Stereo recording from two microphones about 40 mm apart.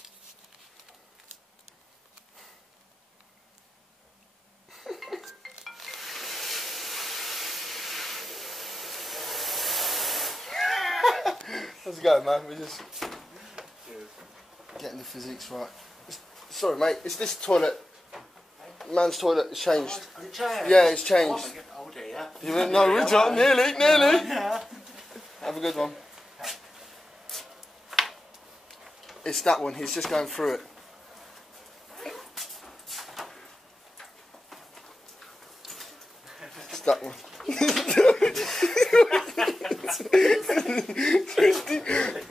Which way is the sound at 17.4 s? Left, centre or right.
Centre.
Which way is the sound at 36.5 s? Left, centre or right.
Centre.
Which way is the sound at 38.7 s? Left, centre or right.
Centre.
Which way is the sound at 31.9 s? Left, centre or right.
Centre.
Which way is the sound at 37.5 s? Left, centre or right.
Centre.